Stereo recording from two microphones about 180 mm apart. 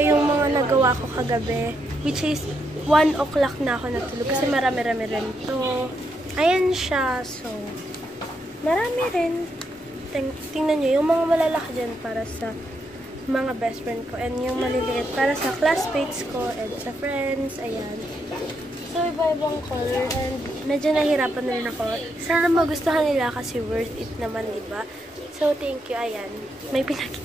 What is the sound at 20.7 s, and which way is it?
A woman's voice, centre (ahead or behind).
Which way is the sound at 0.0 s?
15° right (ahead or behind).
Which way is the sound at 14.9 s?
Centre (ahead or behind).